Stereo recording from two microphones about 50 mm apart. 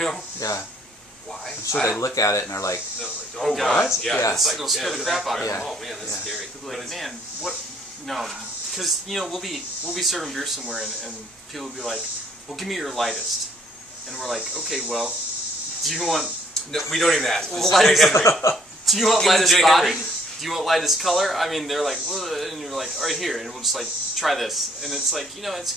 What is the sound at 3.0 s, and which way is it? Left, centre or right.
Speech, centre.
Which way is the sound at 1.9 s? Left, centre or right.
Left.